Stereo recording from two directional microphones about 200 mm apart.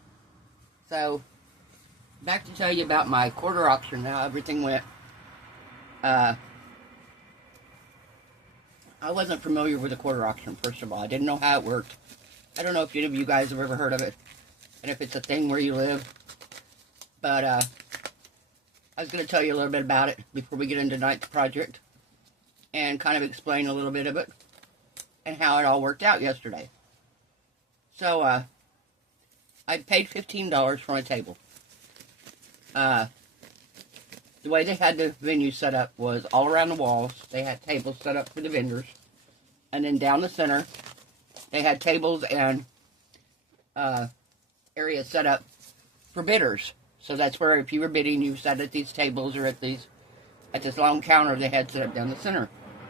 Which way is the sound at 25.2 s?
35° right (ahead or behind).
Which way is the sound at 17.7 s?
55° right (ahead or behind).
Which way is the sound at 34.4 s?
35° right (ahead or behind).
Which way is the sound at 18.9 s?
40° right (ahead or behind).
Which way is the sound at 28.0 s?
35° right (ahead or behind).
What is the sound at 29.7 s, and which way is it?
Speech, 35° right (ahead or behind).